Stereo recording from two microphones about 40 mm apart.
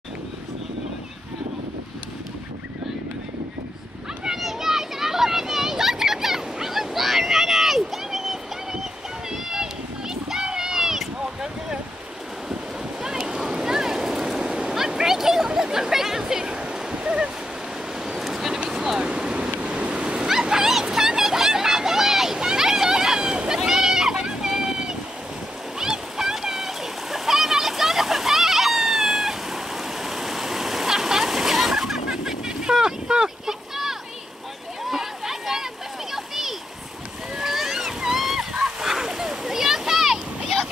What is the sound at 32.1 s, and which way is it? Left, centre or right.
Vehicle, centre.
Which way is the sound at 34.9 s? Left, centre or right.
Centre.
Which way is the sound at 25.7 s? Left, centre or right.
Centre.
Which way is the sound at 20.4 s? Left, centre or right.
Centre.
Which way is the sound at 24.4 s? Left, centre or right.
Centre.